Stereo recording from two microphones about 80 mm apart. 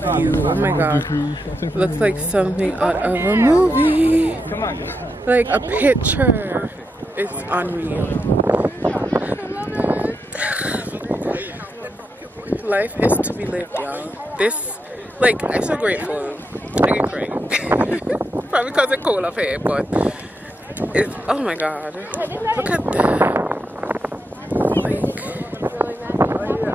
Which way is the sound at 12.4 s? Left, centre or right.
Right.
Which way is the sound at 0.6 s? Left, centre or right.
Right.